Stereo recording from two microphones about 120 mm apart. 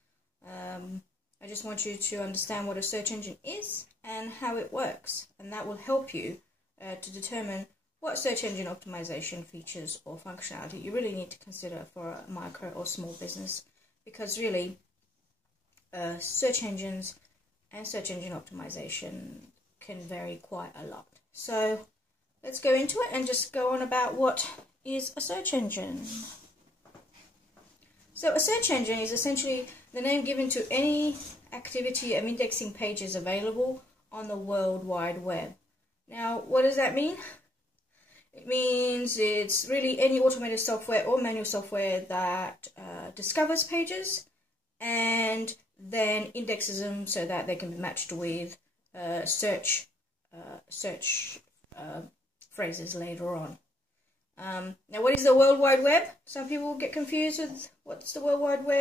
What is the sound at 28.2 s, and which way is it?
A woman's voice, 15° left (ahead or behind).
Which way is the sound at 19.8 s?
15° left (ahead or behind).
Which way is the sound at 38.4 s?
15° left (ahead or behind).